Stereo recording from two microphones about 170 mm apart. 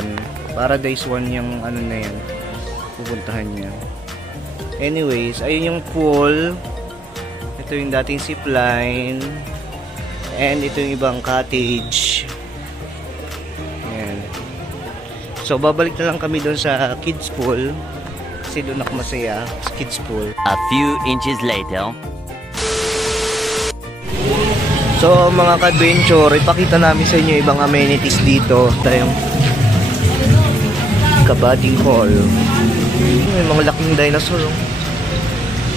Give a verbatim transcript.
Paradise one yung ano na yan, pupuntahan niya. Anyways, ayun yung pool. Ito yung dating zipline. And ito yung ibang cottage. Ayan. So, babalik na lang kami doon sa kids pool. Kasi doon ako masaya sa kids pool. A few inches later. So, mga ka-adventure, ipakita namin sa inyo ibang amenities dito. Tayong Kabating Hall. May mga laking dinosaur.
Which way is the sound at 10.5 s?
Centre (ahead or behind).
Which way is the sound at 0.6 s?
15° right (ahead or behind).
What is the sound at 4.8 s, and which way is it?
Speech, 20° right (ahead or behind).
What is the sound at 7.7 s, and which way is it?
A man's voice, 10° right (ahead or behind).